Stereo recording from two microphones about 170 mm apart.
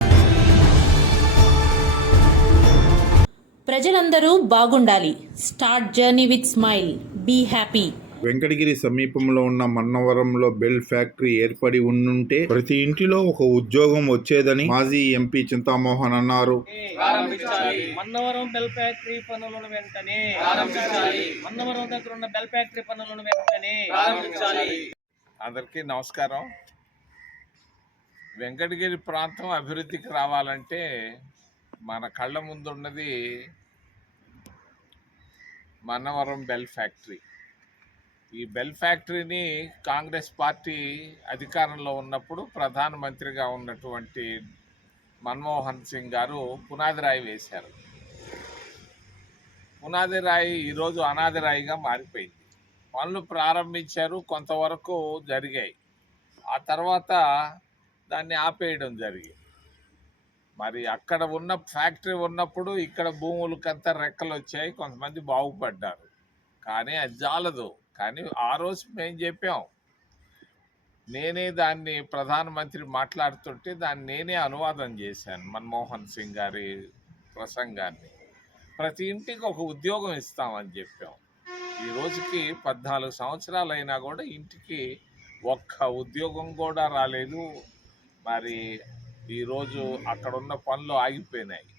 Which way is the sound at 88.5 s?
35° right (ahead or behind).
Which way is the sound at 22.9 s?
10° left (ahead or behind).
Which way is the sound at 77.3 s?
30° left (ahead or behind).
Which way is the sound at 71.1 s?
5° left (ahead or behind).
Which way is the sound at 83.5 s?
5° left (ahead or behind).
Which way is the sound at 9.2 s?
10° right (ahead or behind).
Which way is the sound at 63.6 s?
30° left (ahead or behind).